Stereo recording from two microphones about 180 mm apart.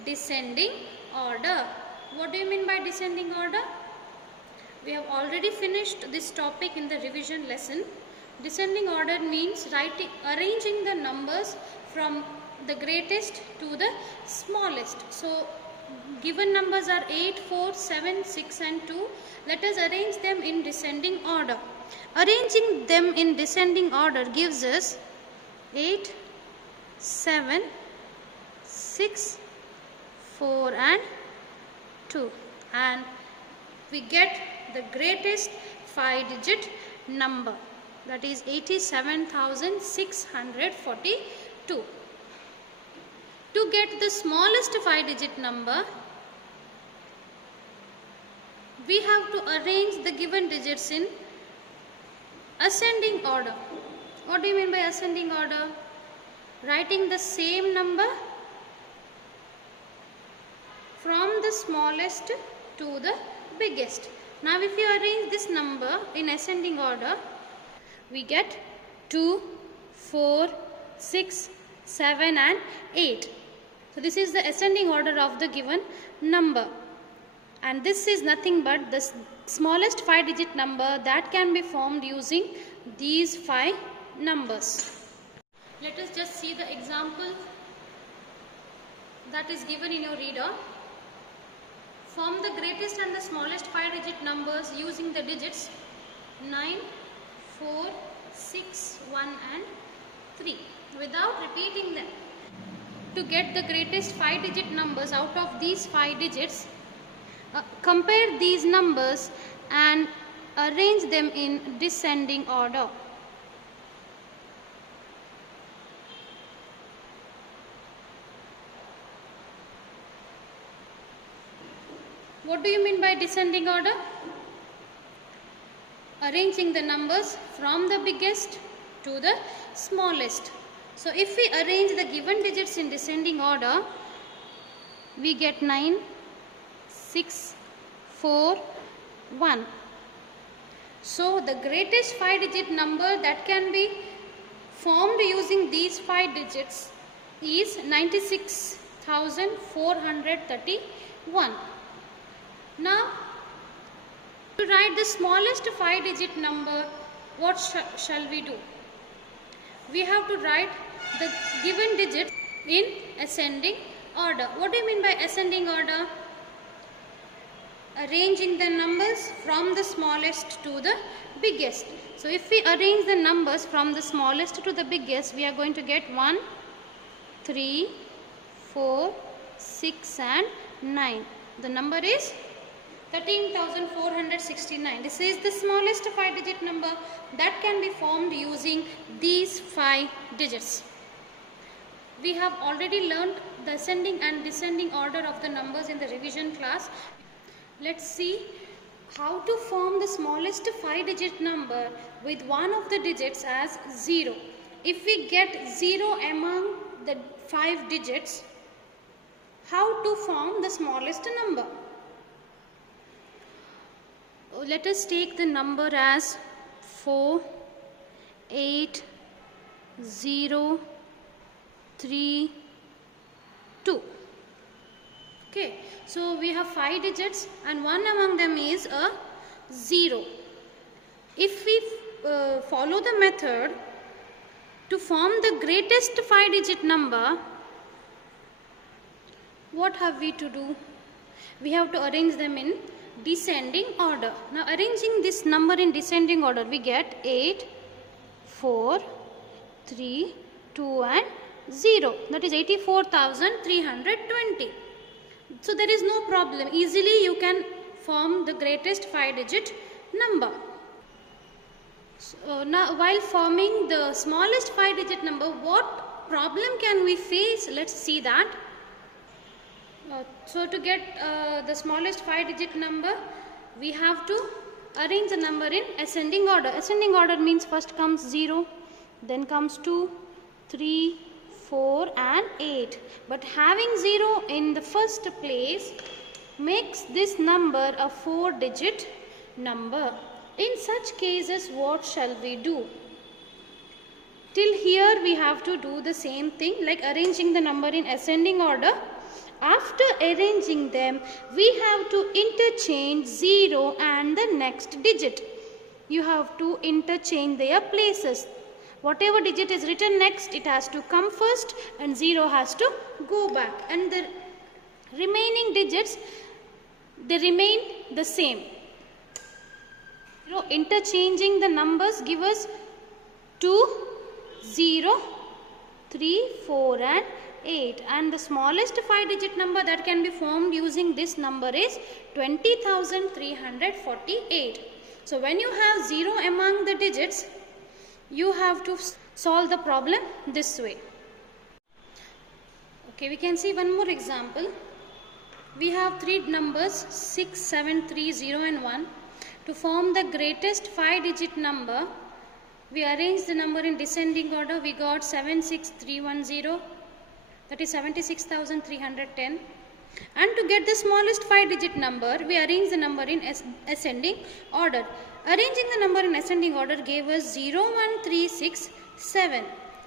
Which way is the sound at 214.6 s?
60° right (ahead or behind).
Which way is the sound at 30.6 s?
90° right.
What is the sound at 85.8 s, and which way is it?
A woman's voice, 90° right.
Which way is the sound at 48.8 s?
75° right (ahead or behind).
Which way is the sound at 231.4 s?
65° right (ahead or behind).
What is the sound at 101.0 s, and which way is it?
A woman's voice, 90° right.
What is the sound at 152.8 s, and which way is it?
A woman's voice, 60° right (ahead or behind).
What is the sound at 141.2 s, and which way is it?
A woman's voice, 60° right (ahead or behind).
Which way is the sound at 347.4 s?
60° right (ahead or behind).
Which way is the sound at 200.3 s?
65° right (ahead or behind).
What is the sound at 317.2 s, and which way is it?
A woman's voice, 50° right (ahead or behind).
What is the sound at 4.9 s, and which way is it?
A woman's voice, 75° right (ahead or behind).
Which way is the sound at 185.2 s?
70° right (ahead or behind).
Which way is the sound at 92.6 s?
90° right.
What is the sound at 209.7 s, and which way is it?
A woman's voice, 60° right (ahead or behind).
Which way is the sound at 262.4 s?
55° right (ahead or behind).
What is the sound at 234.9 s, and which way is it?
A woman's voice, 70° right (ahead or behind).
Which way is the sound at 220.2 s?
90° right.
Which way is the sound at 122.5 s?
65° right (ahead or behind).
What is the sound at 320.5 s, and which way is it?
A woman's voice, 45° right (ahead or behind).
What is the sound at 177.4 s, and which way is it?
A woman's voice, 45° right (ahead or behind).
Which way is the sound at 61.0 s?
60° right (ahead or behind).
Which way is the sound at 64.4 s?
65° right (ahead or behind).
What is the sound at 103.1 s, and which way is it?
A woman's voice, 55° right (ahead or behind).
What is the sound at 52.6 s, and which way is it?
A woman's voice, 80° right.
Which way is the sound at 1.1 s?
75° right (ahead or behind).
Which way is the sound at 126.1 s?
65° right (ahead or behind).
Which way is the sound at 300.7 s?
50° right (ahead or behind).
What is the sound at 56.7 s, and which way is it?
A woman's voice, 65° right (ahead or behind).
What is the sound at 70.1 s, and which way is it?
A woman's voice, 50° right (ahead or behind).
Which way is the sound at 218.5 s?
90° right.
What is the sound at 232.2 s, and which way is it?
A woman's voice, 65° right (ahead or behind).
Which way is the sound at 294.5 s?
45° right (ahead or behind).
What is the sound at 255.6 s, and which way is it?
A woman's voice, 55° right (ahead or behind).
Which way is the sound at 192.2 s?
70° right (ahead or behind).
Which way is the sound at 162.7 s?
65° right (ahead or behind).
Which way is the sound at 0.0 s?
85° right.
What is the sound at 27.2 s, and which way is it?
A woman's voice, 90° right.